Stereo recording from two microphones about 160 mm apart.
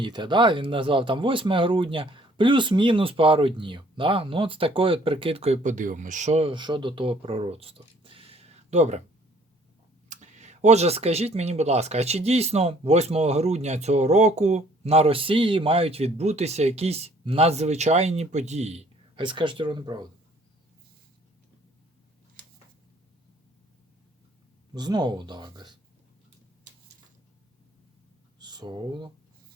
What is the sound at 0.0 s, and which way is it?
Speech, 30° right (ahead or behind).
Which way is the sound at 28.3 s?
25° right (ahead or behind).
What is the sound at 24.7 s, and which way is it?
Speech, 25° right (ahead or behind).